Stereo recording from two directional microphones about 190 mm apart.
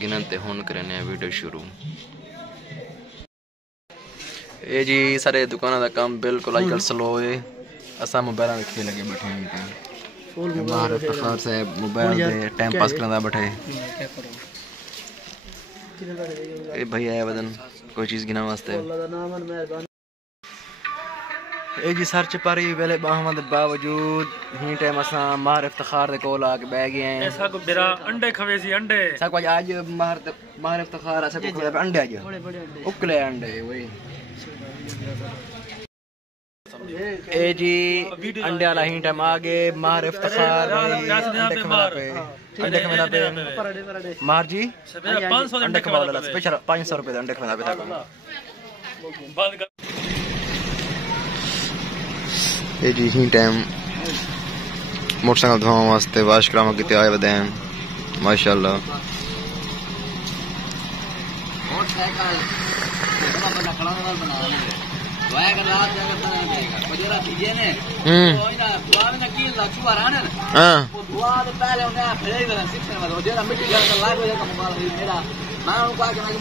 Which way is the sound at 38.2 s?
5° right (ahead or behind).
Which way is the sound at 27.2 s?
10° left (ahead or behind).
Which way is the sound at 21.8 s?
5° right (ahead or behind).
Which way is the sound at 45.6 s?
10° right (ahead or behind).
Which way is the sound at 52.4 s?
25° left (ahead or behind).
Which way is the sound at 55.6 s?
15° right (ahead or behind).